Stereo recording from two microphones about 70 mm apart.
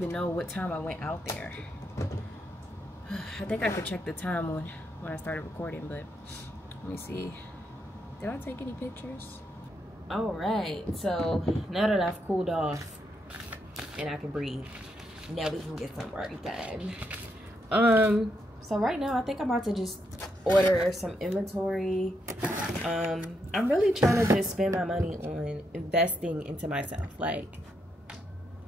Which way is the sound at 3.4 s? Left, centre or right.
Centre.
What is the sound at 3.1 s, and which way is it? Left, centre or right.
Speech, centre.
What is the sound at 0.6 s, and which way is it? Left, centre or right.
Speech, left.